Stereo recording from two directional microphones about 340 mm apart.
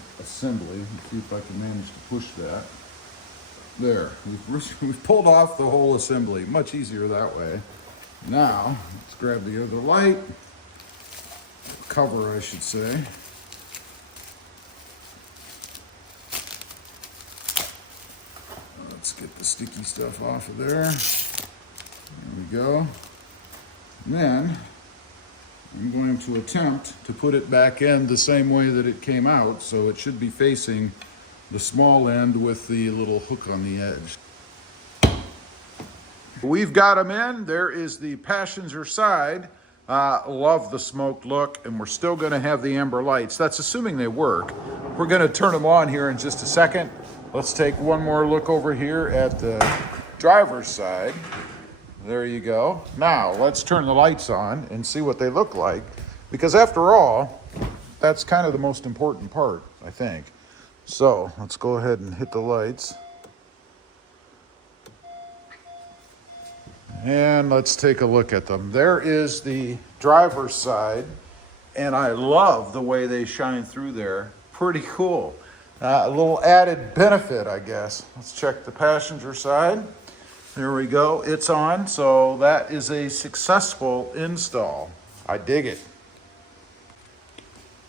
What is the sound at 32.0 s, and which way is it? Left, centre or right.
Speech, left.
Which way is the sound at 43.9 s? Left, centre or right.
Centre.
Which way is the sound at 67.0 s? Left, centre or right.
Right.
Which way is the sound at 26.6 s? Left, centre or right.
Left.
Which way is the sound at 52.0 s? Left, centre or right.
Centre.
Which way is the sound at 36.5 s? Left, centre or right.
Centre.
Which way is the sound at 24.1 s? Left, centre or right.
Left.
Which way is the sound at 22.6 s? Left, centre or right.
Left.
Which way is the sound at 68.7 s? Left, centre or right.
Centre.